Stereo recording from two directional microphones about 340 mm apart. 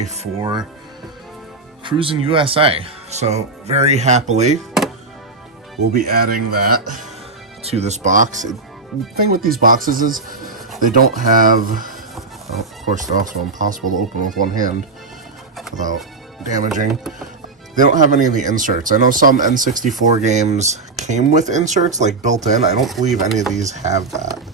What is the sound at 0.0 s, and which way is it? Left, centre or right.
Speech, centre.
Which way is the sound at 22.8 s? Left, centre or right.
Centre.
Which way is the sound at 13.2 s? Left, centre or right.
Right.